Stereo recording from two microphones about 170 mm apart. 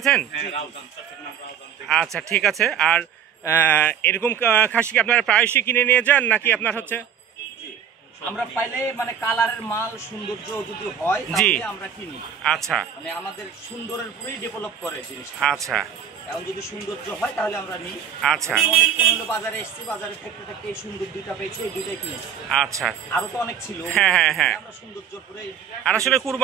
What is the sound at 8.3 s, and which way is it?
Speech, 10° left (ahead or behind).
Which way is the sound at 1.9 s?
5° left (ahead or behind).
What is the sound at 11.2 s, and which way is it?
A man's voice, 5° left (ahead or behind).